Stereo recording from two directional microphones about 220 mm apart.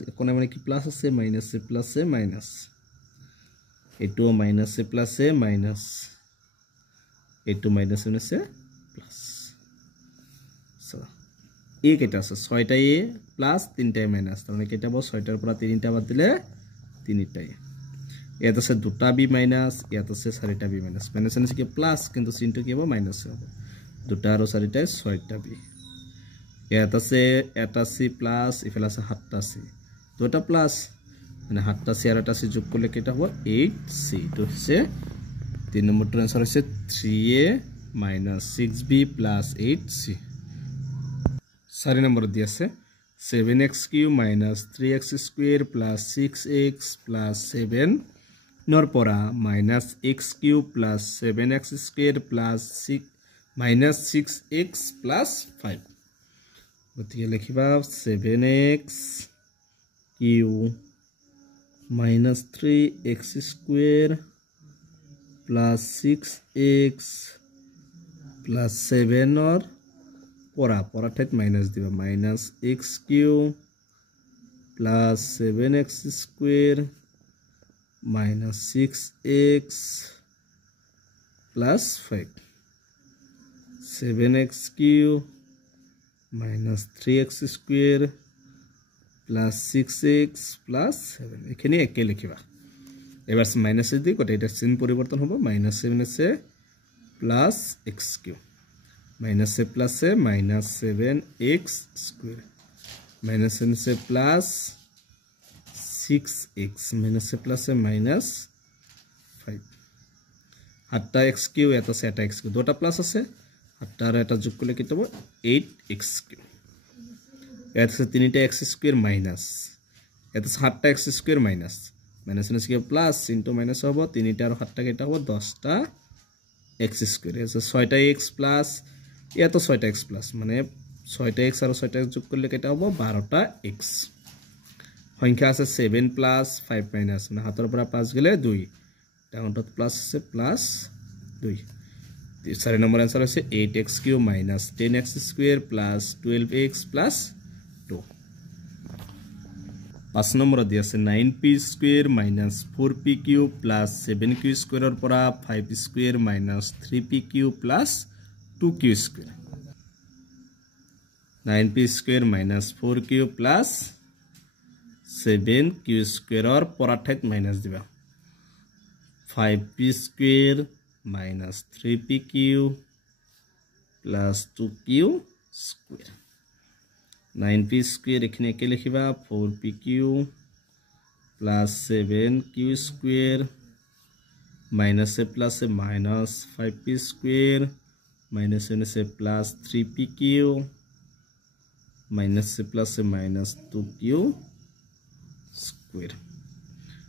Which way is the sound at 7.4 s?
55° left (ahead or behind).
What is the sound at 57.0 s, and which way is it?
Speech, 55° left (ahead or behind).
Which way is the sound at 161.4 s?
55° left (ahead or behind).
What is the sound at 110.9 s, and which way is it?
Speech, 55° left (ahead or behind).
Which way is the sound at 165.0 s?
55° left (ahead or behind).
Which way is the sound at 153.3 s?
55° left (ahead or behind).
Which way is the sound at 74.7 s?
55° left (ahead or behind).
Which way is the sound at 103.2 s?
55° left (ahead or behind).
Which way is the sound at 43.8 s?
55° left (ahead or behind).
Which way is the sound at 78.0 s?
50° left (ahead or behind).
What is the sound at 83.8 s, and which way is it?
Speech, 55° left (ahead or behind).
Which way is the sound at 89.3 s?
55° left (ahead or behind).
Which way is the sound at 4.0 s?
55° left (ahead or behind).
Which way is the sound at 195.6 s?
55° left (ahead or behind).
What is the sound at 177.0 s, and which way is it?
Speech, 55° left (ahead or behind).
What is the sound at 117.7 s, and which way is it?
Speech, 55° left (ahead or behind).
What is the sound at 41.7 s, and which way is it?
Speech, 50° left (ahead or behind).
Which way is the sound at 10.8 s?
55° left (ahead or behind).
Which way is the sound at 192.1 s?
55° left (ahead or behind).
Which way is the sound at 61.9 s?
55° left (ahead or behind).